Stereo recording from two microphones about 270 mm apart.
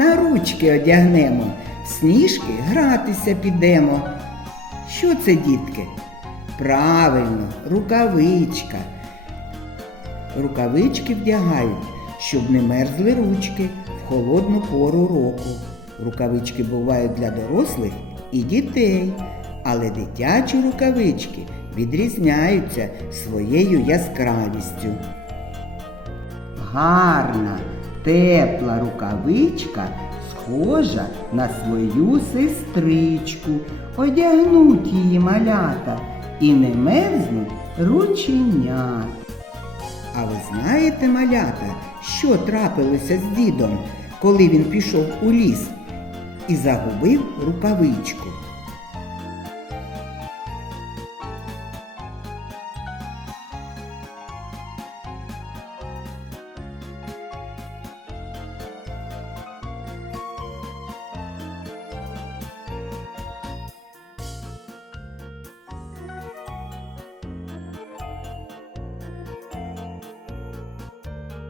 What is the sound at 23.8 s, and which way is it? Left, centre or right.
Speech, left.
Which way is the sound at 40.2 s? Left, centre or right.
Left.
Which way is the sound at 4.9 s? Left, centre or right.
Left.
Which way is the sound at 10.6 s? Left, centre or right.
Left.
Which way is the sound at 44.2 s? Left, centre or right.
Left.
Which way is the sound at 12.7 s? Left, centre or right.
Left.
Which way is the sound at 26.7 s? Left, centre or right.
Centre.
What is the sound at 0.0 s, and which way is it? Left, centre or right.
Speech, left.